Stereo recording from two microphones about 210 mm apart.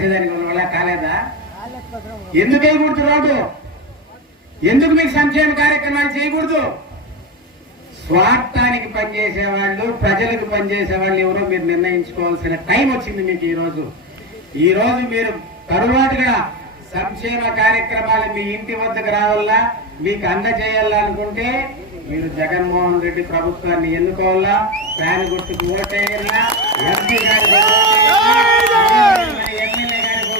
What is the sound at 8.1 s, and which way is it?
Speech, 55° right (ahead or behind).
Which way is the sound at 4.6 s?
55° right (ahead or behind).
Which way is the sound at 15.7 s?
55° right (ahead or behind).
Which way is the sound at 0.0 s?
55° right (ahead or behind).